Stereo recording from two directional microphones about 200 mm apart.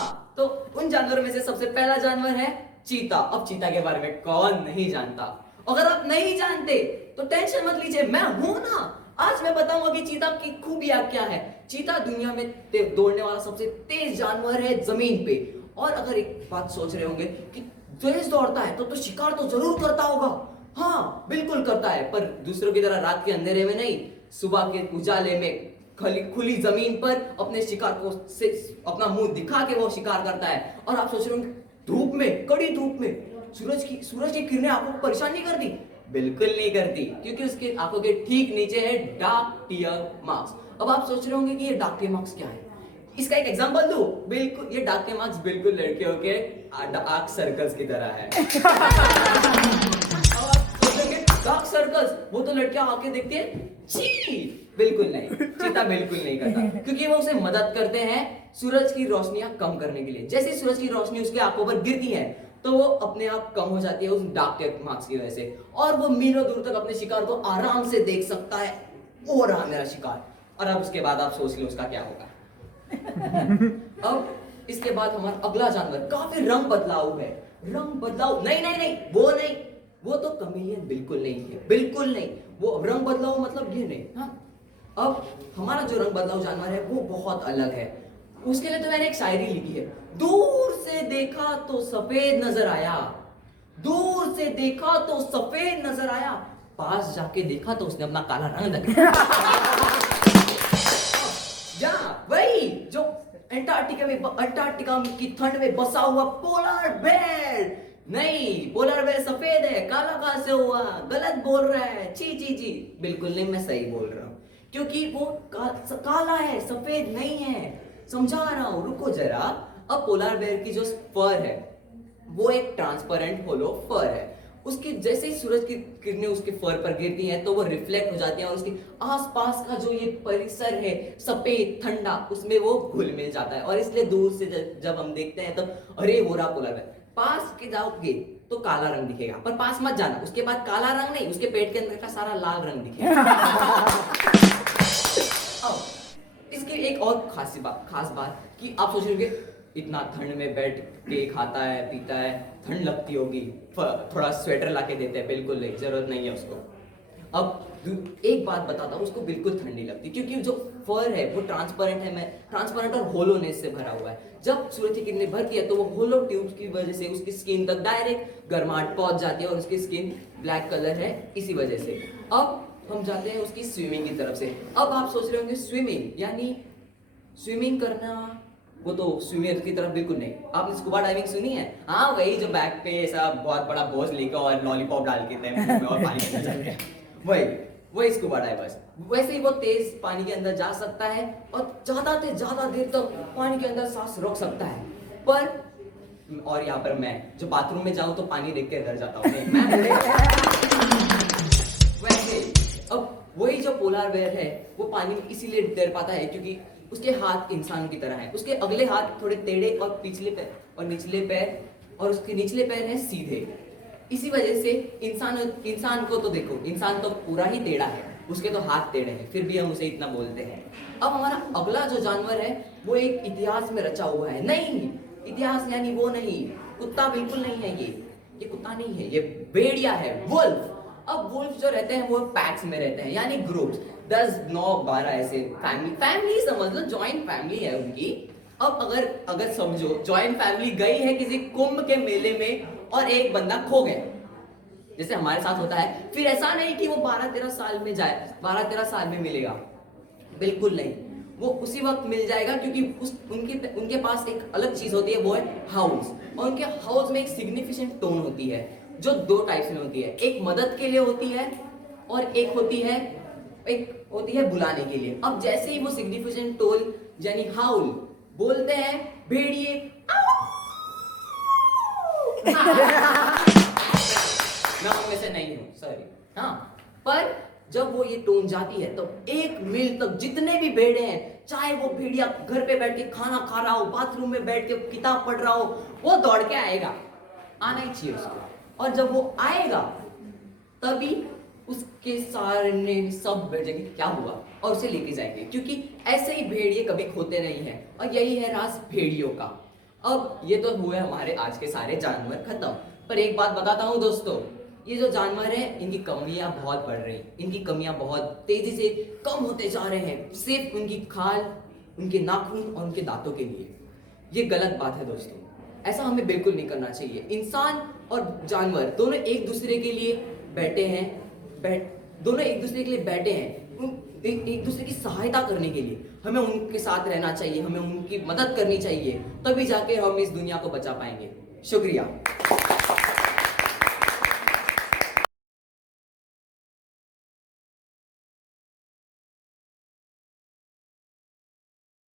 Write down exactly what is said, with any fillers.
तो उन जानवरों में से सबसे पहला जानवर है चीता। अब चीता के बारे में कौन नहीं जानता? अगर आप नहीं जानते तो टेंशन मत लीजिए, मैं हूं ना। आज मैं बताऊंगा कि चीता की खूबियां क्या है। चीता दुनिया में दौड़ने वाला सबसे तेज जानवर है जमीन पे। और अगर एक बात सोच रहे होंगे कि तेज दौड़ता है तो तो शिकार तो जरूर करता होगा। हाँ बिल्कुल करता है, पर दूसरों की तरह रात के अंधेरे में नहीं, सुबह के उजाले में खुली जमीन पर अपने शिकार को से अपना मुंह दिखा के वो शिकार करता है। और आप सोच रहे होंगे धूप में, कड़ी धूप में सूरज की सूरज की किरणें आपको परेशान नहीं करती? बिल्कुल नहीं करती, क्योंकि उसके आंखों के ठीक नीचे है डार्क टियर मार्क्स। अब आप सोच रहे होंगे कि ये डार्क टियर मार्क्स क्या है? इसका एक एग्जांपल दूं? बिल्कुल, ये डार्क टियर मार्क्स बिल्कुल लड़कियों के आंख सर्कल्स की तरह है। डार्क सर्कल्स, वो तो लड़कियां आके देखती है, छी बिल्कुल नहीं, चीता बिल्कुल नहीं करता, क्योंकि वो उसे मदद करते हैं सूरज की रोशनियां कम करने के लिए। जैसे सूरज की रोशनी उसके आंखों पर गिरती है तो वो अपने आप कम हो जाती है उस डार्क टियर मार्क्स की वजह से, और वो मीलों दूर तक अपने शिकार को आराम से देख सकता है। ओ रहा मेरा शिकार। और अब उसके बाद आप सोच लो उसका क्या होगा। अब इसके बाद हमारा अगला जानवर काफी रंग बदलाव है। रंग बदलाव नहीं नहीं नहीं वो नहीं, वो तो कमेलियन बिल्कुल नहीं है, बिल्कुल नहीं। वो रंग बदलाव मतलब ये नहीं। हाँ, अब हमारा जो रंग बदलाव जानवर है वो बहुत अलग है। उसके लिए तो मैंने एक शायरी लिखी है। दूर से देखा तो सफेद नजर आया, दूर से देखा तो सफेद नजर आया, पास जाके देखा तो उसने अपना काला रंग लगाया। या वही जो अंटार्कटिका में अंटार्कटिका की ठंड में बसा हुआ पोलर बेयर। नहीं, पोलर बेयर सफेद है, काला कहां से हुआ? गलत बोल रहा है, छी छी छी। बिल्कुल नहीं, मैं सही बोल रहा हूं, क्योंकि वो का, काला है, सफेद नहीं है। समझा रहा हूं, रुको जरा। अब पोलर बेयर की जो फर है वो एक ट्रांसपेरेंट होलो फर है। उसकी जैसे ही सूरज की किरणें उसके फर पर गिरती हैं तो वो रिफ्लेक्ट हो जाती हैं और उसके आसपास का जो ये परिसर है सफेद ठंडा, उसमें वो घुल मिल जाता है। और इसलिए दूर से जब हम देखते हैं तो अरे वो रहा पोलर बेयर। पास के जाओगे तो काला रंग दिखेगा, पर पास मत जाना, उसके बाद काला रंग नहीं, उसके पेट के अंदर का सारा लाल रंग दिखेगा। इसकी एक और खास बात खास बात कि आप सोच रहे हो इतना ठंड में बैठ के खाता है पीता है, ठंड लगती होगी, थोड़ा स्वेटर लाके देते हैं। बिल्कुल नहीं, जरूरत नहीं है उसको। अब एक बात बताता हूँ, उसको बिल्कुल ठंड नहीं लगती, क्योंकि जो फर है वो ट्रांसपेरेंट है, मैं ट्रांसपेरेंट और होलोनेस से भरा हुआ है। जब सूरज की किरणें भरती है तो वो होलो ट्यूब्स की वजह से उसकी स्किन तक डायरेक्ट गर्माहट पहुंच जाती है और उसकी स्किन ब्लैक कलर है इसी वजह से। अब हम जाते हैं उसकी स्विमिंग की तरफ से। अब आप सोच रहे होंगे स्विमिंग यानी स्विमिंग करना वो तो स्विमर की तरफ बिल्कुल नहीं। आपने स्कूबा डाइविंग सुनी है? हाँ वही जो बैक पे ऐसा बहुत बड़ा बोझ लेकर और लॉलीपॉप डाल के में और पानी में चलते हैं, वही वही स्कूबा डाइवर्स। वैसे ही वो तेज पानी के अंदर जा सकता है और ज्यादा से ज्यादा देर तक तो पानी के अंदर सांस रोक सकता है। पर और यहाँ पर मैं जो बाथरूम में जाऊँ तो पानी देख के डर जाता हूँ मैं। वैसे अब वही जो पोलार बेयर है वो पानी में इसीलिए तैर पाता है क्योंकि उसके हाथ इंसान की तरह हैं। उसके अगले हाथ थोड़े टेढ़े और पिछले पैर और निचले पैर और उसके निचले पैर हैं सीधे। इसी वजह से इंसान इंसान को तो देखो, इंसान तो पूरा ही टेढ़ा है, उसके तो हाथ टेढ़े हैं, फिर भी हम उसे इतना बोलते हैं। अब हमारा अगला जो जानवर है वो एक इतिहास में रचा हुआ है। नहीं, इतिहास यानी वो नहीं, कुत्ता बिल्कुल नहीं है ये ये कुत्ता नहीं है, ये भेड़िया है, वुल्फ। अब वुल्फ जो रहते हैं वो पैक्स में रहते हैं यानी ग्रुप्स, दस नौ बारह ऐसे फैमिली फैमिली समझ लो, जॉइंट फैमिली है उनकी। अब अगर अगर समझो जॉइंट फैमिली गई है किसी कुंभ के मेले में और एक बंदा खो गया, जैसे हमारे साथ होता है, फिर ऐसा नहीं कि वो बारह तेरह साल में जाए, बारह तेरह साल में मिलेगा, बिल्कुल नहीं, वो उसी वक्त मिल जाएगा क्योंकि उस उनके उनके पास एक अलग चीज होती है, वो है हाउस। और उनके हाउस में एक सिग्निफिकेंट टोन होती है जो दो टाइप से होती है, एक मदद के लिए होती है और एक होती है एक होती है बुलाने के लिए। अब जैसे ही वो सिग्निफिकेंट टोन यानी हाउल बोलते हैं, भेड़िए मैं उनमें से नहीं हूं, सॉरी, हाँ, पर जब वो ये टोन जाती है तो एक मील तक जितने भी भेड़े हैं, चाहे वो भेड़िया घर पे बैठ के खाना खा रहा हो, बाथरूम में बैठ के किताब पढ़ रहा हो, वो दौड़ के आएगा, आना ही चाहिए उसको। और जब वो आएगा तभी उसके सारे सब बैठ जाएंगे क्या हुआ और उसे लेके जाएंगे, क्योंकि ऐसे ही भेड़िए कभी खोते नहीं हैं और यही है राज भेड़ियों का। अब ये तो हुए हमारे आज के सारे जानवर खत्म, पर एक बात बताता हूँ दोस्तों, ये जो जानवर हैं इनकी कमियां बहुत बढ़ रही, इनकी कमियां बहुत तेजी से कम होते जा रहे हैं, सिर्फ उनकी खाल, उनके नाखून और उनके दांतों के लिए। ये गलत बात है दोस्तों, ऐसा हमें बिल्कुल नहीं करना चाहिए। इंसान और जानवर दोनों एक दूसरे के लिए बैठे हैं, बैठ दोनों एक दूसरे के लिए बैठे हैं, एक, एक दूसरे की सहायता करने के लिए। हमें उनके साथ रहना चाहिए, हमें उनकी मदद करनी चाहिए, तभी जाके हम इस दुनिया को बचा पाएंगे। शुक्रिया।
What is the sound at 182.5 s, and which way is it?
A man's voice, 15° left (ahead or behind).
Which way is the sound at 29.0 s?
15° left (ahead or behind).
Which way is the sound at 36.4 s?
15° left (ahead or behind).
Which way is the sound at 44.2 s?
15° left (ahead or behind).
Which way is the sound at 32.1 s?
15° left (ahead or behind).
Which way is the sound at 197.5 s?
20° left (ahead or behind).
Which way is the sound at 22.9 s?
15° left (ahead or behind).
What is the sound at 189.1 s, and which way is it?
Speech, 20° left (ahead or behind).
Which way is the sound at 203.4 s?
20° left (ahead or behind).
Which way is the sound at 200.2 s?
Centre (ahead or behind).